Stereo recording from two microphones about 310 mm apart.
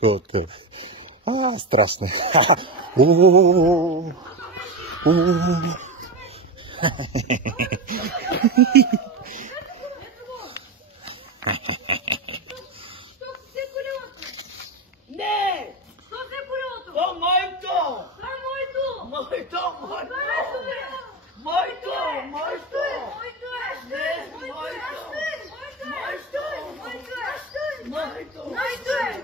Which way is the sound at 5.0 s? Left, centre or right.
Right.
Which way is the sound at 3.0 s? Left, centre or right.
Centre.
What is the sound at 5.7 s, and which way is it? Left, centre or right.
A child's voice, right.